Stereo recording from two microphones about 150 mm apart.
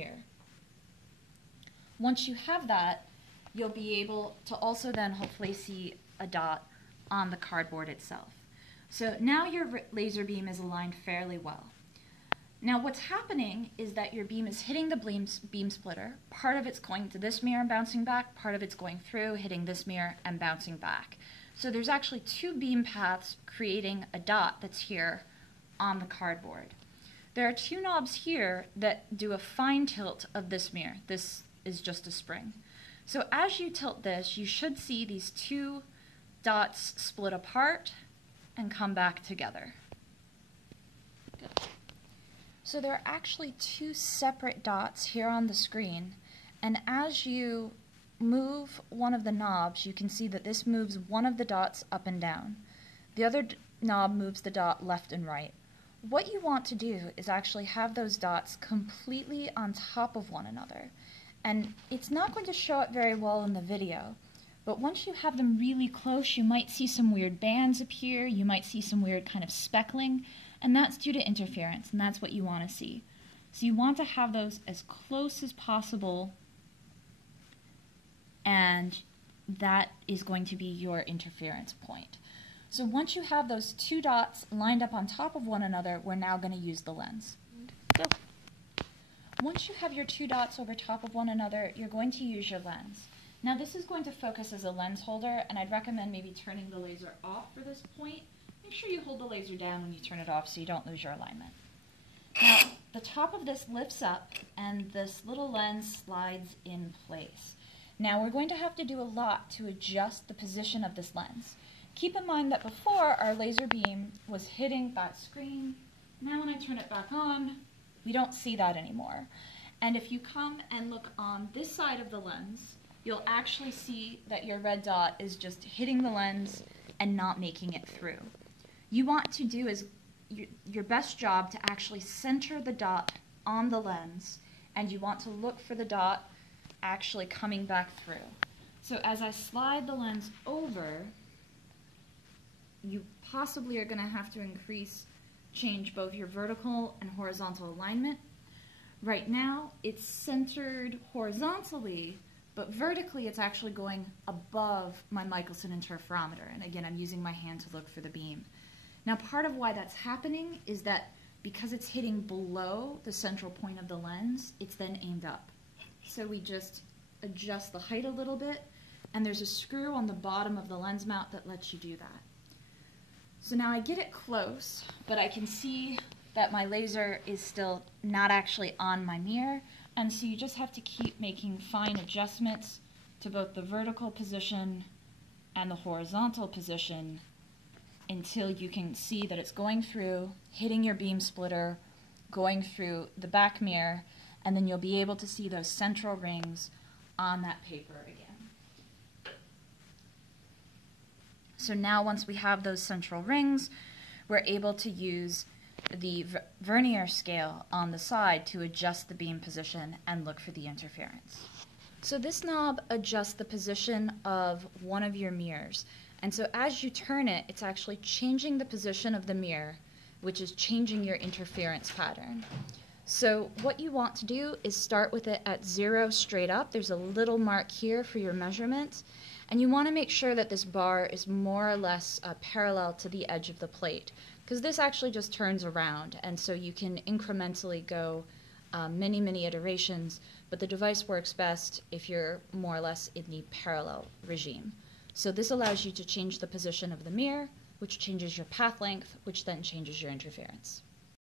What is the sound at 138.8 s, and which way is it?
A woman's voice, 40° left (ahead or behind).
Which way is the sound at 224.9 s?
30° left (ahead or behind).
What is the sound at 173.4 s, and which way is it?
A woman's voice, 20° left (ahead or behind).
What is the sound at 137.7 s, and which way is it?
A woman's voice, 30° left (ahead or behind).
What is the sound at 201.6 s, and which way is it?
A woman's voice, 20° left (ahead or behind).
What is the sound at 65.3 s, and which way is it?
Speech, 45° left (ahead or behind).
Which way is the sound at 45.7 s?
25° left (ahead or behind).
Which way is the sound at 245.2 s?
40° left (ahead or behind).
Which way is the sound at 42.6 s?
30° left (ahead or behind).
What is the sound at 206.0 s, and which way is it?
Speech, 20° left (ahead or behind).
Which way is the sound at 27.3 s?
15° left (ahead or behind).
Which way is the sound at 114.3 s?
35° left (ahead or behind).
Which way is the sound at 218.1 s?
35° left (ahead or behind).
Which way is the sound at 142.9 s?
20° left (ahead or behind).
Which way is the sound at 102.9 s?
35° left (ahead or behind).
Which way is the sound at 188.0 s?
45° left (ahead or behind).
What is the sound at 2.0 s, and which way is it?
A woman's voice, 40° left (ahead or behind).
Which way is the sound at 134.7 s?
20° right (ahead or behind).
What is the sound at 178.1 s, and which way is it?
Speech, centre (ahead or behind).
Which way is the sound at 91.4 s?
35° left (ahead or behind).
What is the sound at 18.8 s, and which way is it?
A woman's voice, 5° left (ahead or behind).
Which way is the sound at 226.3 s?
30° left (ahead or behind).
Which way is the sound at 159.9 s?
20° left (ahead or behind).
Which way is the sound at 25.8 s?
5° left (ahead or behind).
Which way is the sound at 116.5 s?
40° left (ahead or behind).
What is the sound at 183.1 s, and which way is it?
A woman's voice, 45° left (ahead or behind).